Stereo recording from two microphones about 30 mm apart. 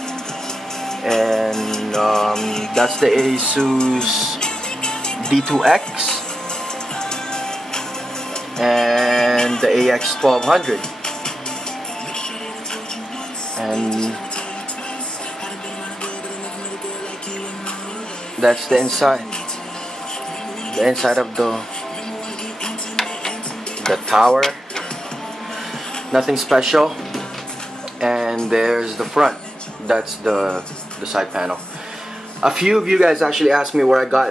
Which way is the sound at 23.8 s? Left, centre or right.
Left.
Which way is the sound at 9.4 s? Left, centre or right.
Left.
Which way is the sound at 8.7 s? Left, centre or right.
Centre.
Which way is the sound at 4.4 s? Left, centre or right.
Left.